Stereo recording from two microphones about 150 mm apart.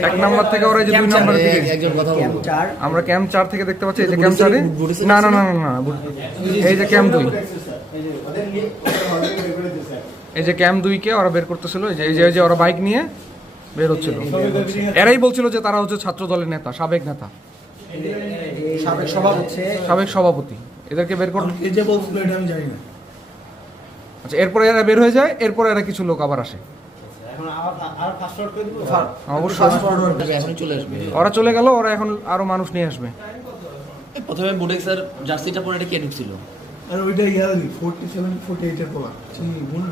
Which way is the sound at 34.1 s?
50° right (ahead or behind).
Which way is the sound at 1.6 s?
90° right.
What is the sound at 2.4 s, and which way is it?
Speech, 10° left (ahead or behind).